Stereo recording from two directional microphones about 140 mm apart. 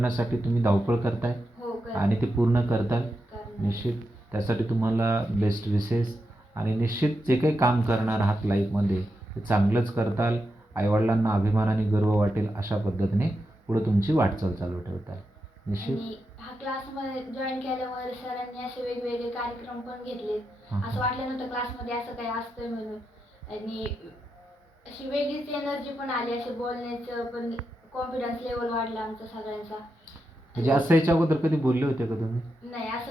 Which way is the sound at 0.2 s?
15° right (ahead or behind).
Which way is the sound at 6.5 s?
20° right (ahead or behind).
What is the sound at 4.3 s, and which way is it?
Speech, 15° right (ahead or behind).